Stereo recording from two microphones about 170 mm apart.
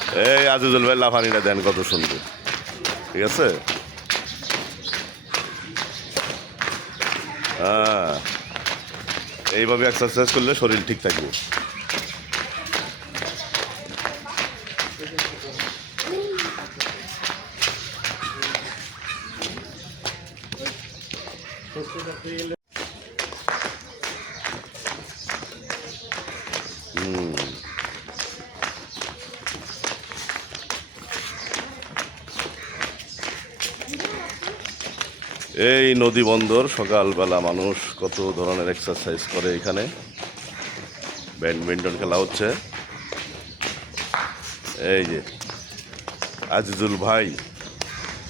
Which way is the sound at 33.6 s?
50° left (ahead or behind).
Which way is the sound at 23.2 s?
25° left (ahead or behind).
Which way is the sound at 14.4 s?
20° left (ahead or behind).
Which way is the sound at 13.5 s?
10° left (ahead or behind).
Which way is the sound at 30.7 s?
20° left (ahead or behind).